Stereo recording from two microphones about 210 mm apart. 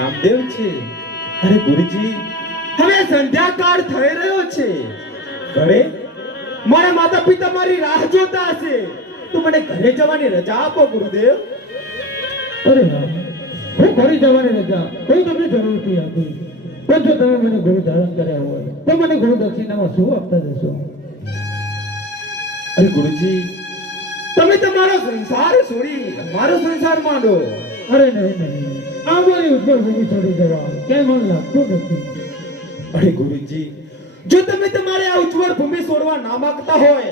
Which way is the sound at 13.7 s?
55° left (ahead or behind).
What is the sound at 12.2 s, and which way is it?
Music, 55° left (ahead or behind).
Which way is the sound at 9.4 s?
55° left (ahead or behind).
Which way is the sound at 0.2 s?
55° left (ahead or behind).